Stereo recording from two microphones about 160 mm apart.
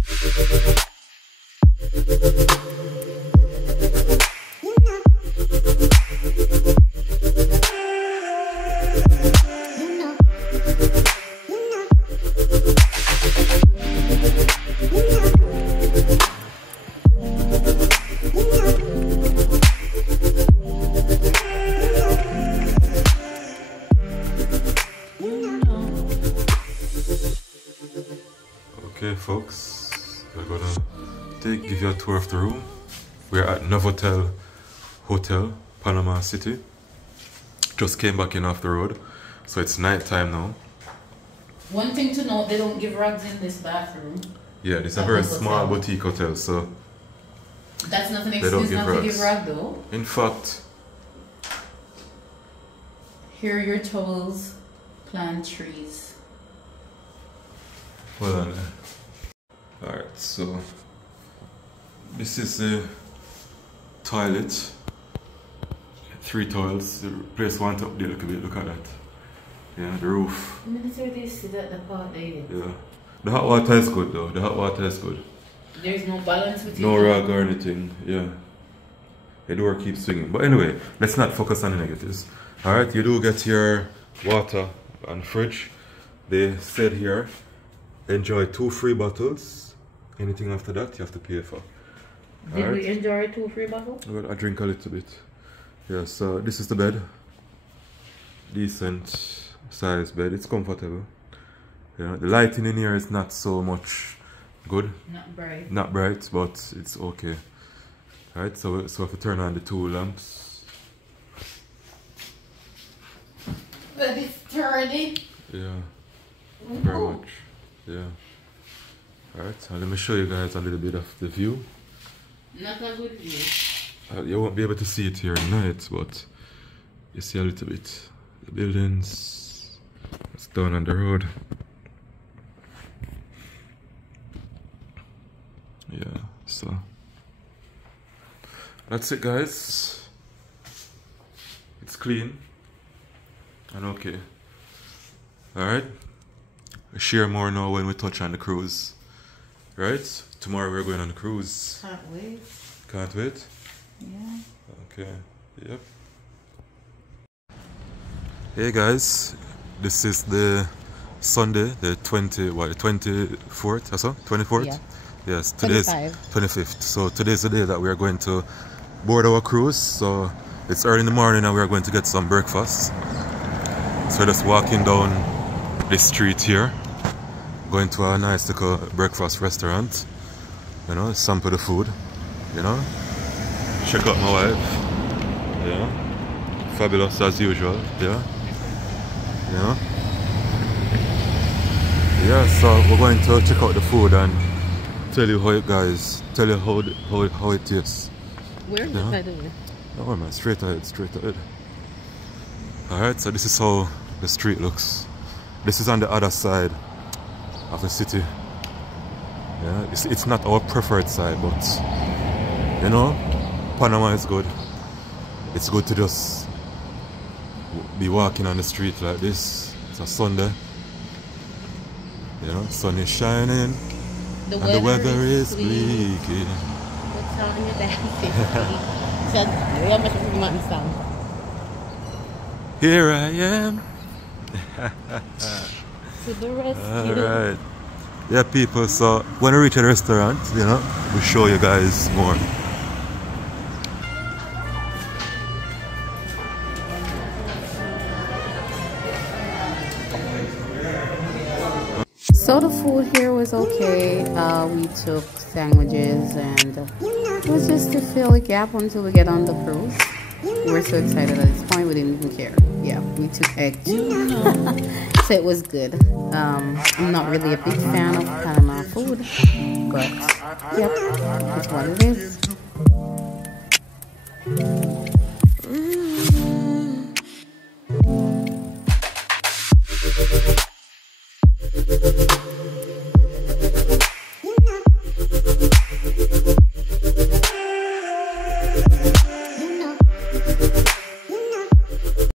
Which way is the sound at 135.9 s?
10° right (ahead or behind).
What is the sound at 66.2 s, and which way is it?
Speech, 10° right (ahead or behind).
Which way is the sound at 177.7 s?
20° right (ahead or behind).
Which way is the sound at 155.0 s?
5° right (ahead or behind).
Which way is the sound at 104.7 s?
10° right (ahead or behind).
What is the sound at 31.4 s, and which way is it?
Speech, 20° right (ahead or behind).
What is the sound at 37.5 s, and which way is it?
Speech, 10° right (ahead or behind).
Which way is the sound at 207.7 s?
20° right (ahead or behind).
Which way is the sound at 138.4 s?
15° right (ahead or behind).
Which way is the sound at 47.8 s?
15° right (ahead or behind).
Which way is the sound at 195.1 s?
Centre (ahead or behind).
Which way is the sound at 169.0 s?
25° right (ahead or behind).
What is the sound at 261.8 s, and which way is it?
Speech, 15° left (ahead or behind).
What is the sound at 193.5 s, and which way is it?
Speech, 25° right (ahead or behind).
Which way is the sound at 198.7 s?
10° right (ahead or behind).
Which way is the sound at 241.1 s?
5° right (ahead or behind).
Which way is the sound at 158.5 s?
15° right (ahead or behind).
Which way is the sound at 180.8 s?
15° right (ahead or behind).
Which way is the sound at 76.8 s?
Centre (ahead or behind).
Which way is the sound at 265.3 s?
15° left (ahead or behind).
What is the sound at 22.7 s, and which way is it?
Music, centre (ahead or behind).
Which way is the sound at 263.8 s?
Centre (ahead or behind).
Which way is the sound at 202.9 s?
10° right (ahead or behind).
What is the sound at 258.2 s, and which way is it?
Speech, 15° left (ahead or behind).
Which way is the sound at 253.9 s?
15° left (ahead or behind).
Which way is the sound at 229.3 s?
35° left (ahead or behind).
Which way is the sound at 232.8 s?
10° right (ahead or behind).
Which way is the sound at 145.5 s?
10° right (ahead or behind).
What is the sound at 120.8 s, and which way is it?
Speech, 30° right (ahead or behind).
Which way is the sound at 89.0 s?
5° right (ahead or behind).